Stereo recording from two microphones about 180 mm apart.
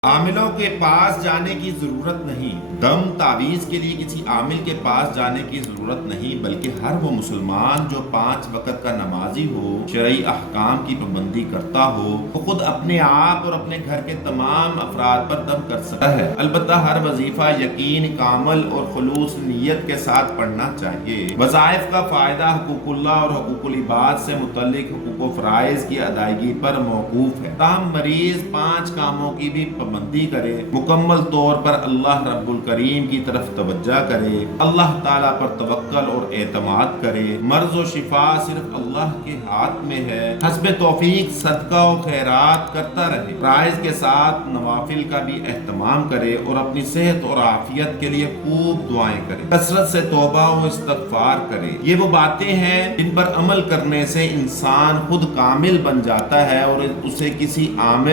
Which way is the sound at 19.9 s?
60° left (ahead or behind).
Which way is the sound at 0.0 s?
65° left (ahead or behind).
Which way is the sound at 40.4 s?
60° left (ahead or behind).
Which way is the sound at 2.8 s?
60° left (ahead or behind).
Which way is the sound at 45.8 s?
60° left (ahead or behind).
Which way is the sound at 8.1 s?
60° left (ahead or behind).